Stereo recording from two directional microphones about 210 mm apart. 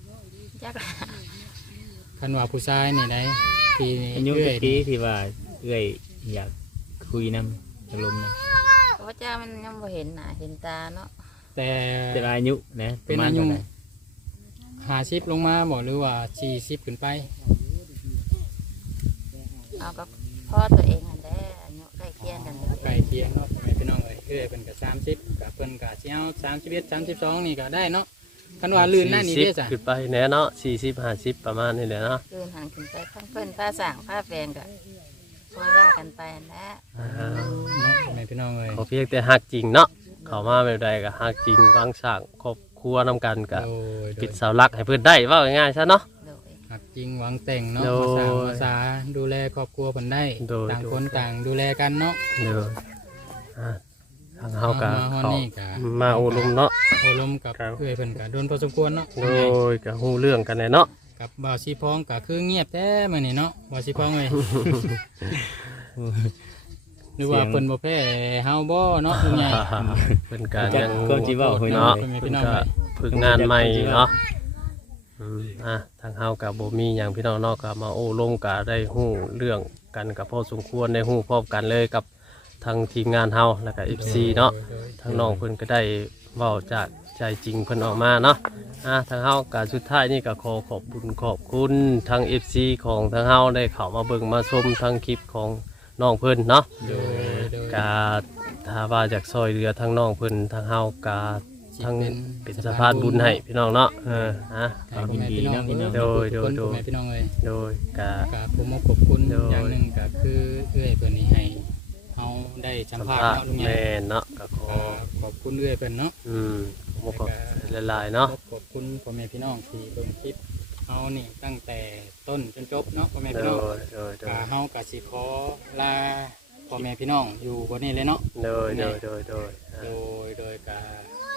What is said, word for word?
จักคันว่าผู้ชายนี่ได้ที่อายุจักปีที่ว่าเอื้อยอยากคุยนำอารมณ์นะเพราะเจ้ามันยังบ่เห็นหน้าเห็นตาเนาะแต่แต่อายุนะเป็นอายุห้าสิบลงมาบ่หรือว่าสี่สิบขึ้นไปเอากับพ่อตัวเองอันได้อายุใกล้เคียงกันใกล้เคียงเนาะทำไมพี่น้องเอ้ยคือเป็นกับสามสิบกับเพิ่นกับเช้าสามสิบเอ็ดสามสิบสองนี่ก็ได้เนาะคันว่าลื่นหน้านี่ได้จ้ะขึ้นไปแน่เนาะสี่สิบห้าสิบประมาณนี่แหละเนาะลื่นหันขึ้นไปทั้งเพิ่นผ้าสางผ้าแฟนก็คอยว่ากันไปนะเนาะทำไมพี่น้องเอ้ยเขาเพียงแต่ฮักจริงเนาะเขามาแบบใดก็ฮักจริงวางสร้างครอบครัวนำกันกับปิดเสาหลักให้เพื่อนได้ว่าง่ายๆซะเนาะฮักจริงหวังแต่งเนาะภาษาภาษาดูแลครอบครัวเพิ่นได้ต่างคนต่างดูแลกันเนาะทางเฮากับมาโอลมเนาะโอลมกับเพื่อนเพิ่นกับโดนพอสมควรเนาะโดยกับฮู้เรื่องกันเลยเนาะกับบ่าวสีพองกับคือเงียบแท้มื้อนี้เนาะบ่าวสีพองเอ้ยหรือว่าเพิ่นบ่แพ้เฮาบ่เนาะคุณยายเพิ่นก็ยังก็สิเว้าเนาะเพิ่นก็ฝึกงานใหม่เนาะอืมอ่ะทางเฮาก็บ่มีหยังพี่น้องเนาะก็มาโอ้ลงก็ได้ฮู้เรื่องกันก็พอสมควรได้ฮู้พร้อมกันเลยกับทางทีมงานเฮาแล้วก็ เอฟ ซี เนาะทางน้องเพิ่นก็ได้เว้าจากใจจริงเพิ่นออกมาเนาะอ่ะทางเฮาก็สุดท้ายนี่ก็ขอขอบคุณขอบคุณทาง เอฟ ซี ของทางเฮาได้เข้ามาเบิ่งมาชมทางคลิปของน้องเพิ่นเนาะกาถ้าว่าจากซอยเรือทางน้องเพิ่นทางเฮากาทางเป็นสะพานบุญให้พี่น้องเนาะเออฮะยินดีเนาะโดยโดยโดยพี่น้องเลยโดยกาผมขอบคุณอย่างหนึ่งก็คือเอื้อยเพิ่นนี่ให้เฮาได้สัมภาษณ์เนาะลุงใหญ่เนาะก็ขอขอบคุณเอื้อยเพิ่นเนาะอืมขอบคุณหลายๆเนาะขอบคุณพ่อแม่พี่น้องที่เบิ่งคลิปเฮานี่ตั้งแต่ต้นจนจบเนาะพ่อแม่พี่น้องกาเฮากะสิขอลาพ่อแม่พี่น้องอยู่บนนี้เลยเนาะโดยโดยโดยโดยโดยโดยกา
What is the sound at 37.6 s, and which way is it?
Music, 45° right (ahead or behind).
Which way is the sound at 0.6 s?
Centre (ahead or behind).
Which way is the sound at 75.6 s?
5° right (ahead or behind).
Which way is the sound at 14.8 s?
40° right (ahead or behind).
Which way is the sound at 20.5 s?
Centre (ahead or behind).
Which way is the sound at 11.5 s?
35° right (ahead or behind).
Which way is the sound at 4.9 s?
35° left (ahead or behind).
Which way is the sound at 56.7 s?
45° right (ahead or behind).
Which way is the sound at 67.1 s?
35° right (ahead or behind).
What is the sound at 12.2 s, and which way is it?
Speech, 40° left (ahead or behind).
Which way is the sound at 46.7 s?
45° right (ahead or behind).